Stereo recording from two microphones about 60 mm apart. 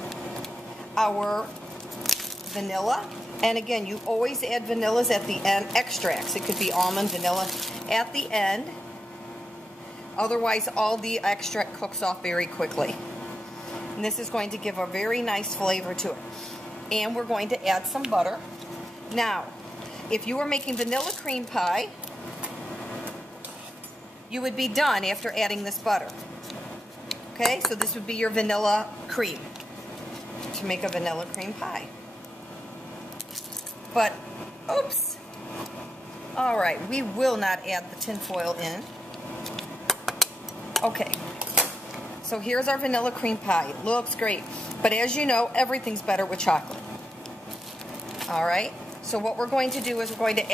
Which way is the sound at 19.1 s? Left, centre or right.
Centre.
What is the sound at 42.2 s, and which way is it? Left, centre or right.
A woman's voice, centre.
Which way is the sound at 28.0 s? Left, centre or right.
Centre.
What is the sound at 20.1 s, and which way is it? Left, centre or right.
Speech, centre.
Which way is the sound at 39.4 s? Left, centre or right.
Centre.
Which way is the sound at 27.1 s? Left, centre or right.
Centre.